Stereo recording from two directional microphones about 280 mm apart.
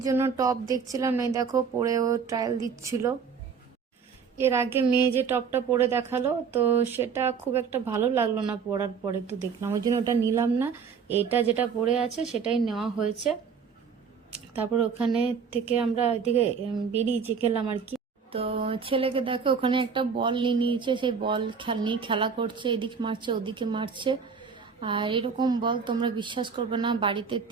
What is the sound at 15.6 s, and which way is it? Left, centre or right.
A woman's voice, left.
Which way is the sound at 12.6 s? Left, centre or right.
Centre.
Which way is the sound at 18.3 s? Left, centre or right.
Centre.